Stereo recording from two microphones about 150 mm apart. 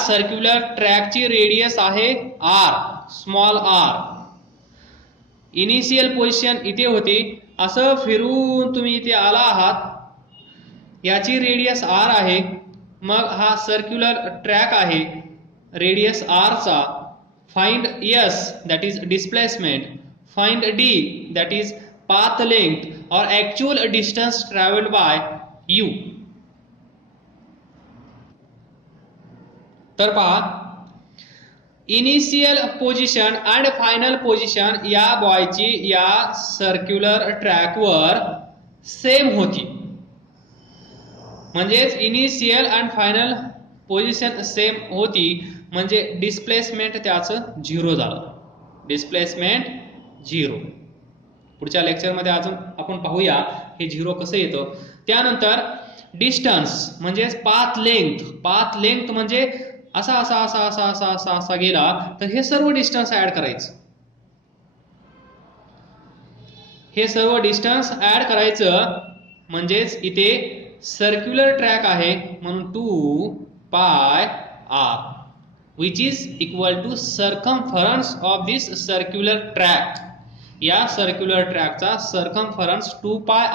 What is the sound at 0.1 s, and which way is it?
Speech, 45° right (ahead or behind).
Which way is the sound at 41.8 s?
45° right (ahead or behind).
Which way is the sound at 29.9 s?
40° right (ahead or behind).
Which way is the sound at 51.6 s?
45° right (ahead or behind).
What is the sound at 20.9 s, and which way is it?
A woman's voice, 50° right (ahead or behind).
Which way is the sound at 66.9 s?
50° right (ahead or behind).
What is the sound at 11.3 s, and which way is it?
A man's voice, 55° right (ahead or behind).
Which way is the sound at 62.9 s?
55° right (ahead or behind).